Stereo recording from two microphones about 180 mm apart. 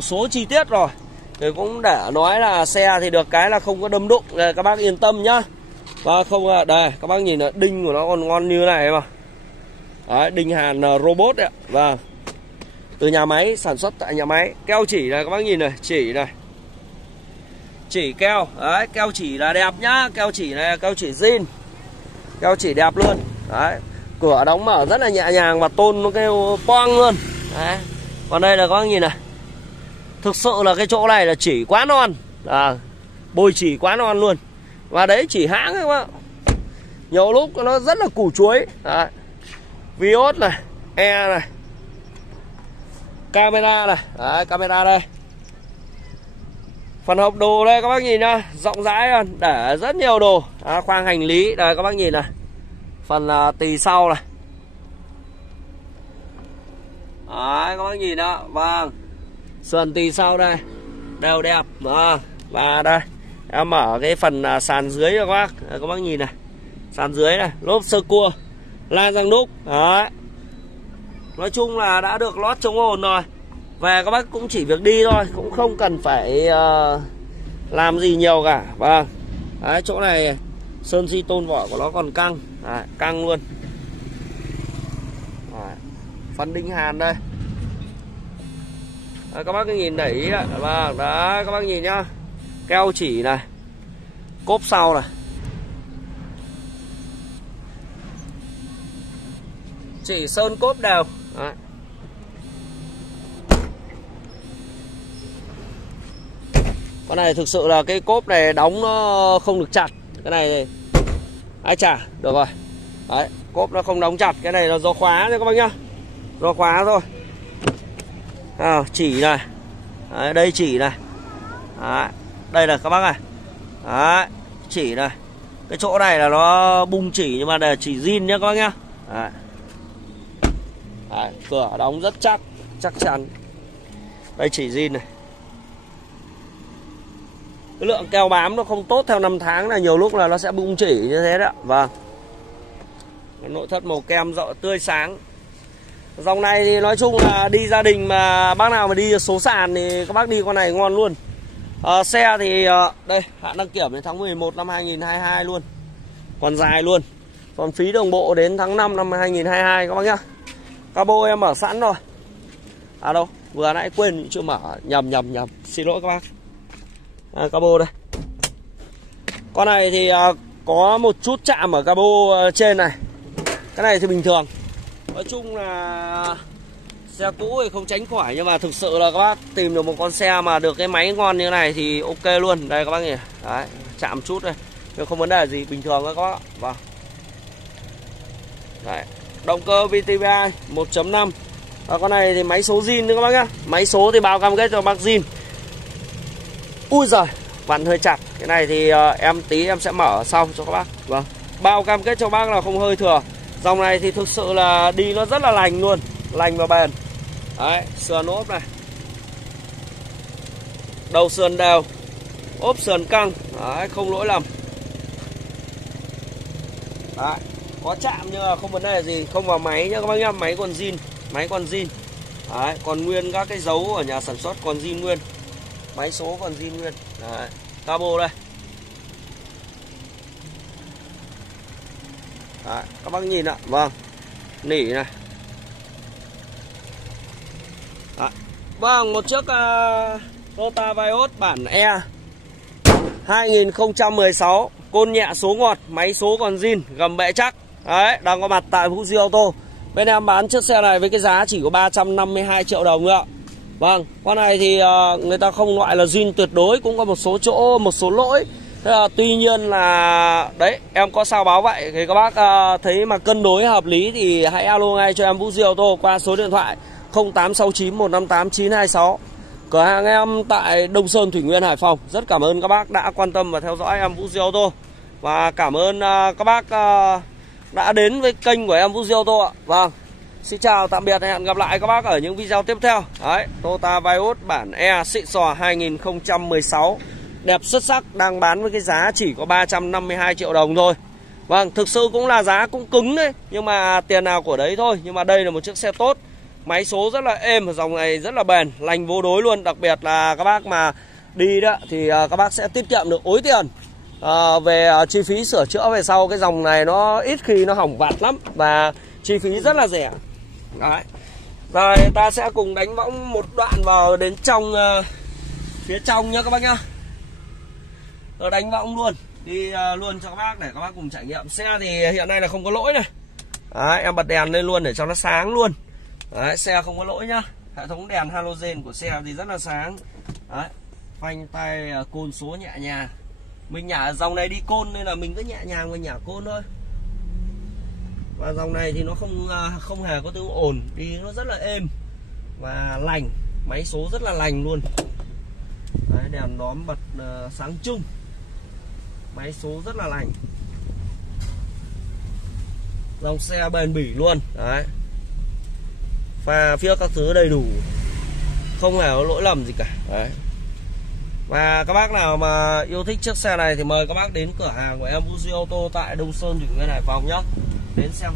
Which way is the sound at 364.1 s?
65° left (ahead or behind).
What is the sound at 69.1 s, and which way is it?
Speech, 40° left (ahead or behind).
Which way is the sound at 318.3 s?
35° left (ahead or behind).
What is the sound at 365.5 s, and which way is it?
Speech, 15° left (ahead or behind).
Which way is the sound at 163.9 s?
20° left (ahead or behind).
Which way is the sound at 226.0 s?
20° left (ahead or behind).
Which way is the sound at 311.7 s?
10° left (ahead or behind).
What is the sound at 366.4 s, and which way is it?
Speech, 10° right (ahead or behind).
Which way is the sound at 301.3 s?
10° left (ahead or behind).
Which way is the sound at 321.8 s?
70° left (ahead or behind).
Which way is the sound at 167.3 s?
40° left (ahead or behind).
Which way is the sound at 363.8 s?
30° left (ahead or behind).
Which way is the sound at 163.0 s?
5° right (ahead or behind).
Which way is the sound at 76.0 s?
25° left (ahead or behind).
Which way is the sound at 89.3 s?
10° right (ahead or behind).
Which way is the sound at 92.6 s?
10° right (ahead or behind).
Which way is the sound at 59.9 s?
35° left (ahead or behind).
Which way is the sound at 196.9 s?
20° right (ahead or behind).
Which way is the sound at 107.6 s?
10° left (ahead or behind).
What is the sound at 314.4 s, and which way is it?
Speech, 20° left (ahead or behind).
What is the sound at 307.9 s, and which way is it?
A man's voice, 35° left (ahead or behind).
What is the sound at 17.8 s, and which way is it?
Speech, centre (ahead or behind).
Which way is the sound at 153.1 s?
30° left (ahead or behind).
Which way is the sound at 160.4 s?
10° right (ahead or behind).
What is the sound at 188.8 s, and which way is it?
Speech, centre (ahead or behind).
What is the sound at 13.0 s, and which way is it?
Speech, 25° right (ahead or behind).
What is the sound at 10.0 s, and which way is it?
Speech, 40° right (ahead or behind).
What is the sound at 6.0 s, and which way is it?
A man's voice, 35° right (ahead or behind).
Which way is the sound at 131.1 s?
35° right (ahead or behind).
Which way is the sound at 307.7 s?
25° left (ahead or behind).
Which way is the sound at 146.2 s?
15° right (ahead or behind).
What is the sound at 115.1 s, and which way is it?
Speech, 30° right (ahead or behind).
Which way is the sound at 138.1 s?
Centre (ahead or behind).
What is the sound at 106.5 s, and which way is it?
Vehicle, 50° left (ahead or behind).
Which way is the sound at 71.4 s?
10° left (ahead or behind).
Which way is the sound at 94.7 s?
15° left (ahead or behind).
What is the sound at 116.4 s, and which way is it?
Speech, 10° right (ahead or behind).